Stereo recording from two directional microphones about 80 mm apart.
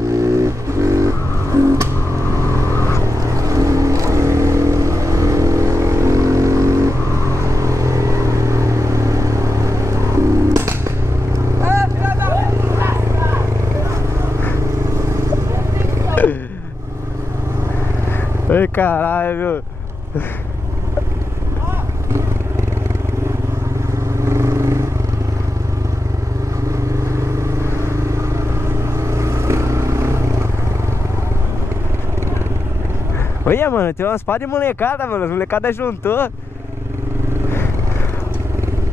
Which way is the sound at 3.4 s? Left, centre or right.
Right.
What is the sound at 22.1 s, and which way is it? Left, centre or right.
Vehicle, right.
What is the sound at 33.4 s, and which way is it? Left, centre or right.
Speech, left.